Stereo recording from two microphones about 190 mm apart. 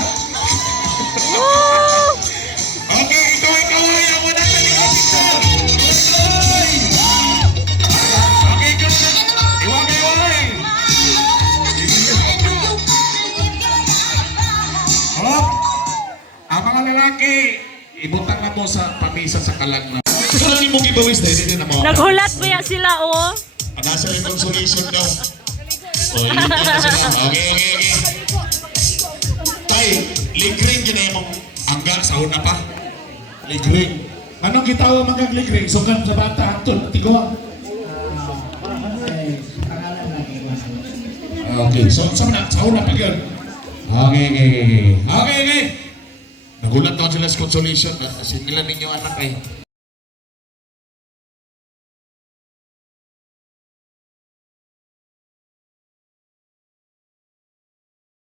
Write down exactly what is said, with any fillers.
Woo! Okay, ito ang kaway. Ako na sa likod picture. Okay, good. Iwag iwag. Hop. Ang mga lalaki, ibutang na mo sa pamisa sa kalag na. Kaya mo gibawis na, hindi na mo. Naghulat mo yan sila, oh. Nasa yung consolation daw. Oh, okay, okay, okay. Tay, ligring yun na yung angga sa una pa. Ligring. Anong kitawa mga ligring? Sukan sa bata, Anton, tigawa. Okay, so sa una, sa una pa yun. Okay, okay, okay. Okay, okay. Nagulat daw sila sa consolation. Singilan ninyo anak ay.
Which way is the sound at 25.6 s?
50° left (ahead or behind).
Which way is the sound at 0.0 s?
70° left (ahead or behind).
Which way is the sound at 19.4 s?
70° left (ahead or behind).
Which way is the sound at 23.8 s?
45° left (ahead or behind).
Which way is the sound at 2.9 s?
70° left (ahead or behind).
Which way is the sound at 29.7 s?
50° left (ahead or behind).